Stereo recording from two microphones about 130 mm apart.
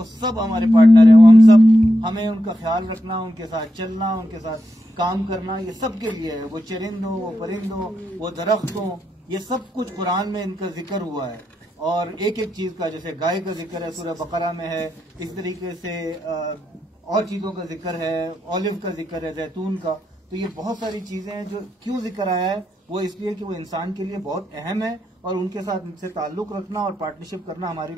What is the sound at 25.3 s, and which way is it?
Speech, 30° right (ahead or behind).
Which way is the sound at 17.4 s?
30° right (ahead or behind).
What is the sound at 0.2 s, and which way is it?
Speech, 30° right (ahead or behind).